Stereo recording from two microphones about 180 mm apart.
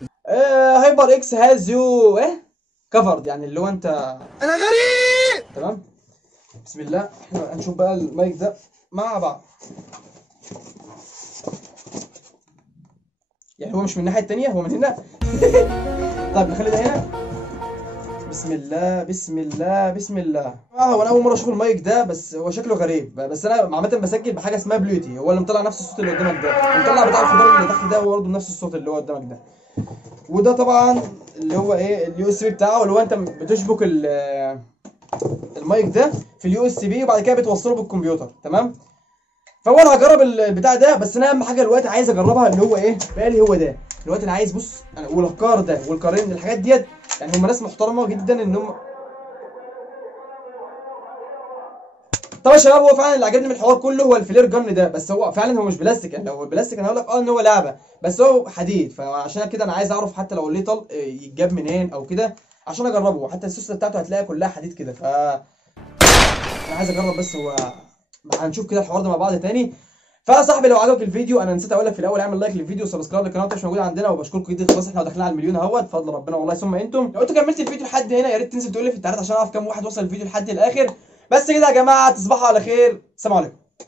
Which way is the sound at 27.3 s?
15° left (ahead or behind).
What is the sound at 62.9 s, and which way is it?
Speech, centre (ahead or behind).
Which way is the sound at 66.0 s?
Centre (ahead or behind).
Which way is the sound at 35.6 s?
Centre (ahead or behind).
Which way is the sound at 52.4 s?
5° right (ahead or behind).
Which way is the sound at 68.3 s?
Centre (ahead or behind).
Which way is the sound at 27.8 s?
5° right (ahead or behind).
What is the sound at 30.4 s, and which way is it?
Speech, 5° right (ahead or behind).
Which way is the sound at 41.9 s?
10° right (ahead or behind).